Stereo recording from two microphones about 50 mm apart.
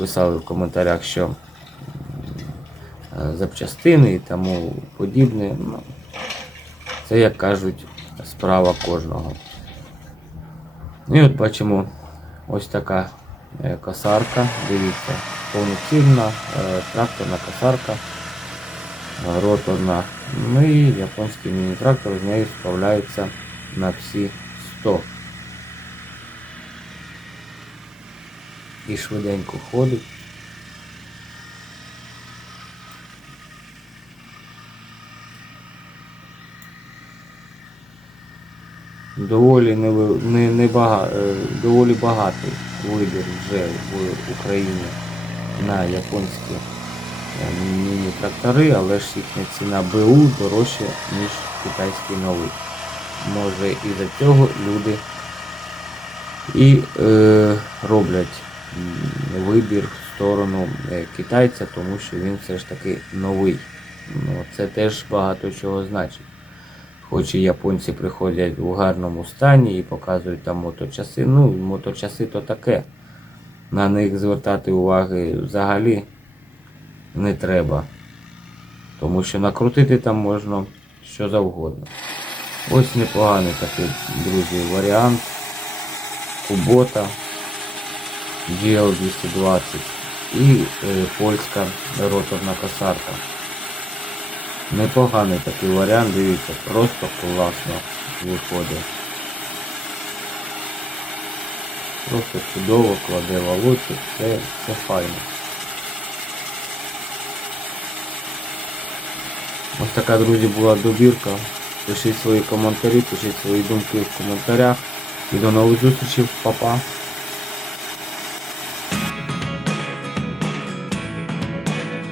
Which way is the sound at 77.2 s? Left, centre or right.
Centre.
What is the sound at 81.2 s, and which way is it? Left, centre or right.
Speech, centre.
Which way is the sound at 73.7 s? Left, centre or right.
Centre.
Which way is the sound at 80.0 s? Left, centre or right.
Centre.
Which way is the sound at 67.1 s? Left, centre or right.
Centre.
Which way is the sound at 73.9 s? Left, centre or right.
Centre.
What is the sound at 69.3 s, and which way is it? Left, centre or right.
Speech, centre.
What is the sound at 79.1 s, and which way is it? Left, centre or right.
Speech, centre.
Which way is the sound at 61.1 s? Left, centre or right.
Centre.